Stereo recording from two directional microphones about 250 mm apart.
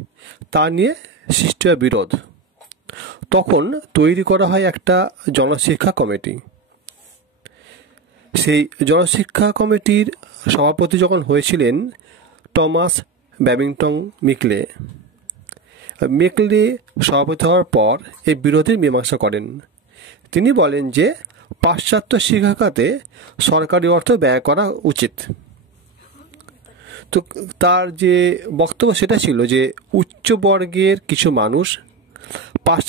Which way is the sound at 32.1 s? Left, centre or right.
Right.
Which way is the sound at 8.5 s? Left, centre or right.
Right.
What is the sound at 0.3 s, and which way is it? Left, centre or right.
Speech, right.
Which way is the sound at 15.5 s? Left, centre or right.
Right.